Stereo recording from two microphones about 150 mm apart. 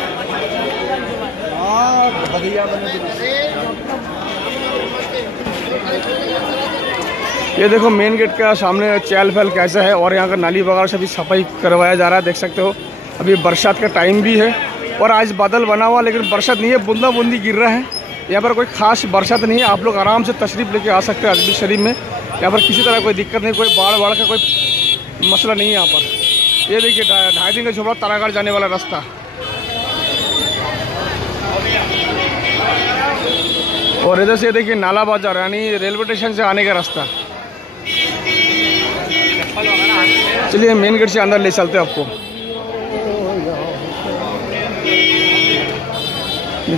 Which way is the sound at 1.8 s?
90° right.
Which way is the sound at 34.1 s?
10° left (ahead or behind).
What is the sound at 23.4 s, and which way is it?
Speech, 5° right (ahead or behind).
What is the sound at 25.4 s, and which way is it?
A man's voice, 5° right (ahead or behind).